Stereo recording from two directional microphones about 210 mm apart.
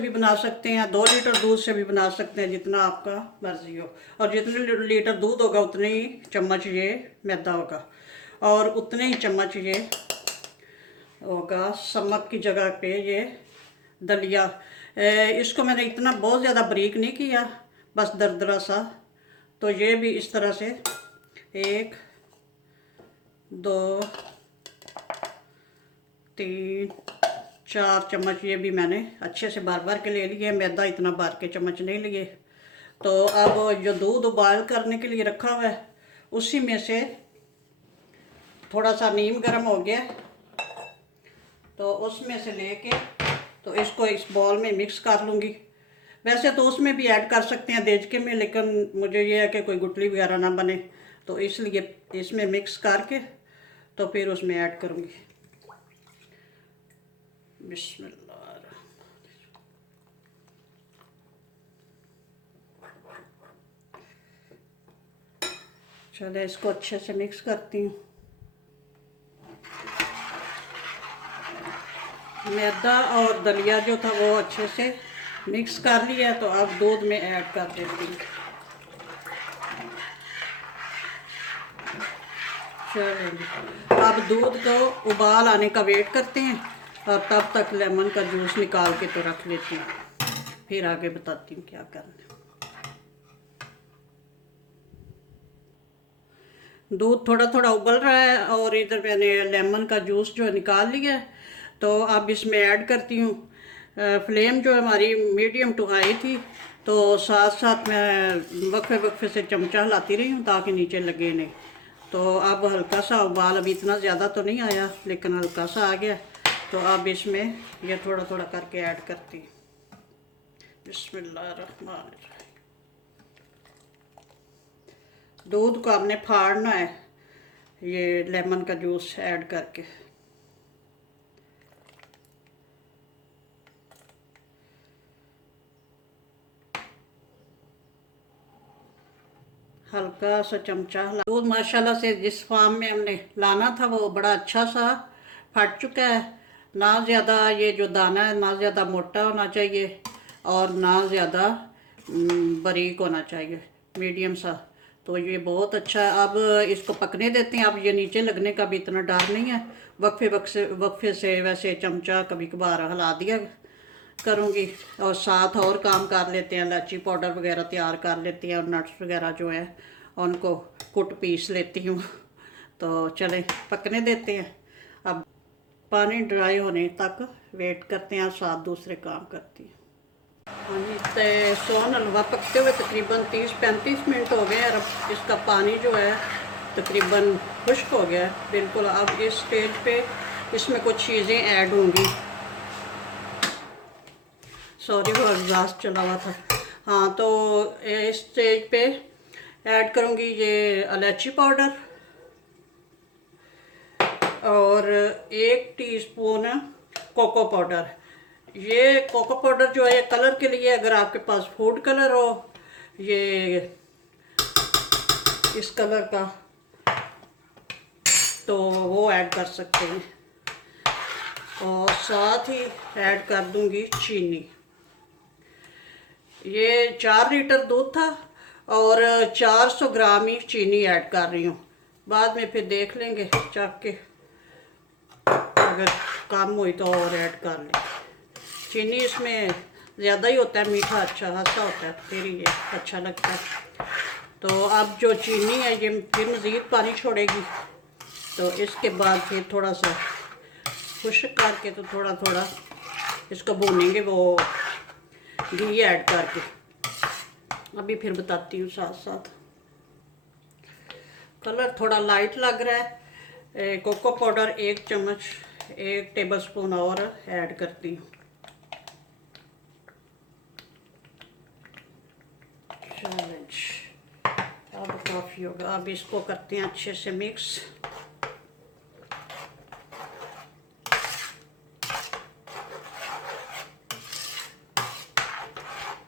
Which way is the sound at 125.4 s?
50° left (ahead or behind).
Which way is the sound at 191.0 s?
50° left (ahead or behind).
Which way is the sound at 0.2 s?
50° left (ahead or behind).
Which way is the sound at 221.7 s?
50° left (ahead or behind).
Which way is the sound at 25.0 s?
25° left (ahead or behind).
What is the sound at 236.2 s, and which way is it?
Speech, 50° left (ahead or behind).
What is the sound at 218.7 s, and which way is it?
Speech, 50° left (ahead or behind).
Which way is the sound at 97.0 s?
50° left (ahead or behind).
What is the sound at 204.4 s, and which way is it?
Speech, 50° left (ahead or behind).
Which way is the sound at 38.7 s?
45° left (ahead or behind).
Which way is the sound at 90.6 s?
45° left (ahead or behind).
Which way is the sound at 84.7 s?
50° left (ahead or behind).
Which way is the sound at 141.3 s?
40° right (ahead or behind).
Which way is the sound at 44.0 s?
50° left (ahead or behind).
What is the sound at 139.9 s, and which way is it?
Speech, 50° left (ahead or behind).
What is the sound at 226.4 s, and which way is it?
Speech, 50° left (ahead or behind).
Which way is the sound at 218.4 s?
50° left (ahead or behind).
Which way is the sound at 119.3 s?
50° left (ahead or behind).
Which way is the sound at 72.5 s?
45° left (ahead or behind).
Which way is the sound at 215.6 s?
45° left (ahead or behind).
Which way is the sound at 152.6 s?
40° right (ahead or behind).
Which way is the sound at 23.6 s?
50° left (ahead or behind).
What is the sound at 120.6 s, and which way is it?
Speech, 50° left (ahead or behind).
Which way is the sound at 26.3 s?
50° left (ahead or behind).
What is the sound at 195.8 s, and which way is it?
Speech, 55° left (ahead or behind).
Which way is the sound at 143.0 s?
40° right (ahead or behind).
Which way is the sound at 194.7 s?
50° left (ahead or behind).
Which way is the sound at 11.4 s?
50° left (ahead or behind).